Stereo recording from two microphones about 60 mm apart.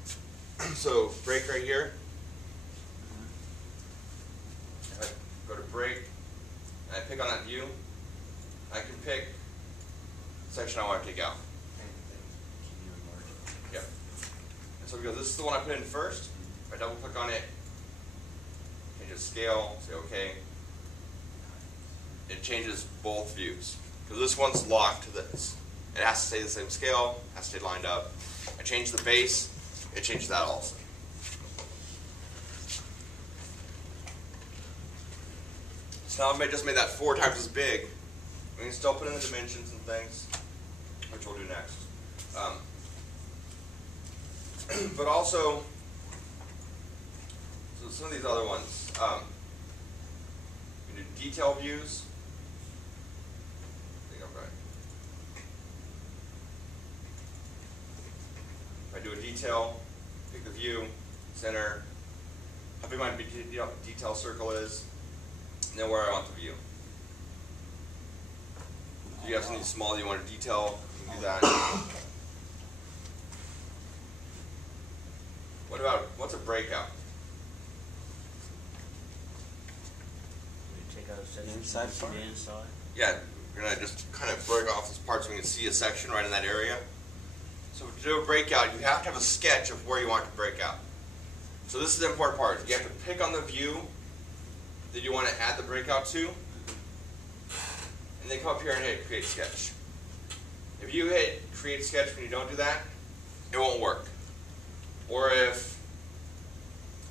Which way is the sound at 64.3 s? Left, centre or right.
Centre.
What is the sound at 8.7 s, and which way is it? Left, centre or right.
A man's voice, centre.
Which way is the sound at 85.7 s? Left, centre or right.
Centre.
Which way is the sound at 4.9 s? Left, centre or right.
Centre.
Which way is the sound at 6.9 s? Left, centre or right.
Centre.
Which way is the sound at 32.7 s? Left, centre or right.
Centre.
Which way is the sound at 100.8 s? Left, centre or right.
Centre.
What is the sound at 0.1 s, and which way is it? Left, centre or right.
Speech, centre.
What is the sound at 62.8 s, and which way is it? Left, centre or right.
Speech, centre.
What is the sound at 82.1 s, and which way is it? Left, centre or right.
Speech, right.